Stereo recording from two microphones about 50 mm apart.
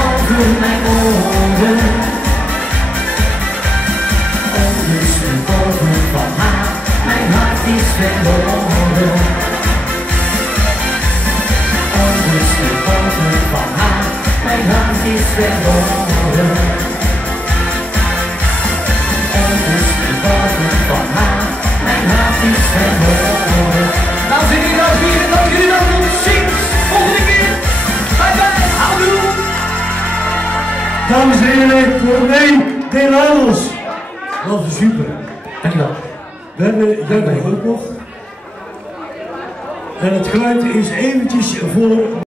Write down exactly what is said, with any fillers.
Dames en heren, Corné de Lados. Dat was super. Dankjewel. We hebben Janko ook nog. En het geluid is eventjes voor...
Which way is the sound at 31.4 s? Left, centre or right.
Centre.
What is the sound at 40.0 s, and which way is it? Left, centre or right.
A man's voice, left.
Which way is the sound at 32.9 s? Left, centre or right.
Left.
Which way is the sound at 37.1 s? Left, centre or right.
Left.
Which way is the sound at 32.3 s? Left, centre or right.
Centre.